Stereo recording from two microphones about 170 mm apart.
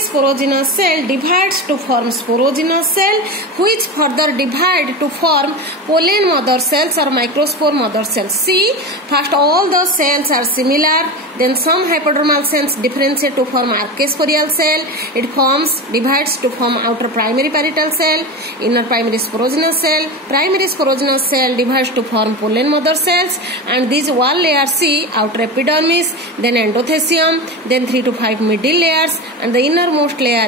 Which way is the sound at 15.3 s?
65° right (ahead or behind).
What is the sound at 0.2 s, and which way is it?
A woman's voice, 65° right (ahead or behind).